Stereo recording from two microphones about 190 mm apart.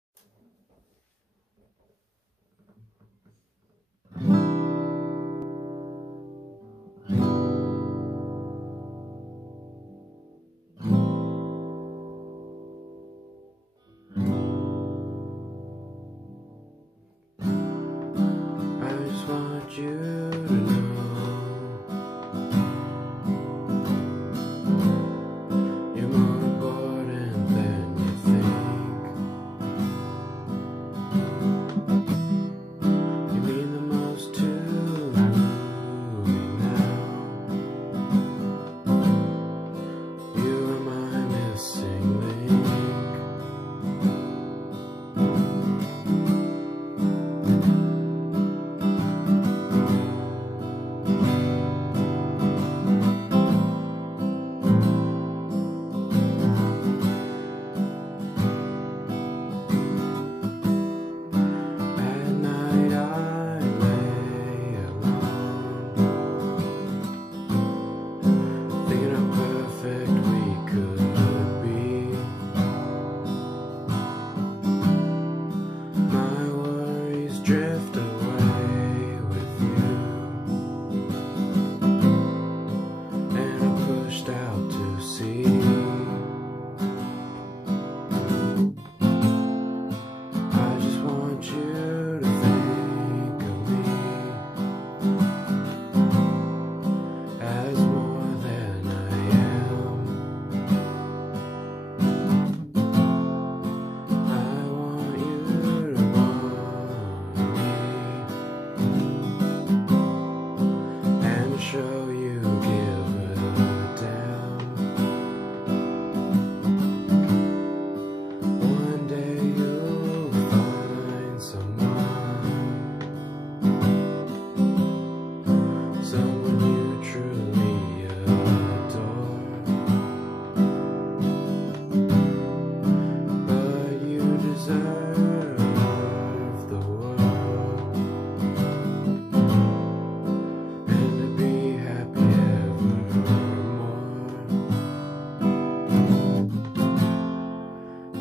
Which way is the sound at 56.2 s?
20° right (ahead or behind).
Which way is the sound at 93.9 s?
15° right (ahead or behind).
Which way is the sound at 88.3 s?
20° right (ahead or behind).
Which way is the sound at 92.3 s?
15° right (ahead or behind).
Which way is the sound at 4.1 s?
20° right (ahead or behind).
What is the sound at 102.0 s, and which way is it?
Music, 20° right (ahead or behind).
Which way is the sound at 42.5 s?
20° right (ahead or behind).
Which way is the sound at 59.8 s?
20° right (ahead or behind).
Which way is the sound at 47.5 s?
20° right (ahead or behind).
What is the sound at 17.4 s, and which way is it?
Music, 15° right (ahead or behind).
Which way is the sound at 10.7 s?
20° right (ahead or behind).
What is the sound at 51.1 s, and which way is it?
Music, 20° right (ahead or behind).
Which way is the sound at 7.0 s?
20° right (ahead or behind).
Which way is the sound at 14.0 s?
20° right (ahead or behind).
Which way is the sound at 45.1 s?
20° right (ahead or behind).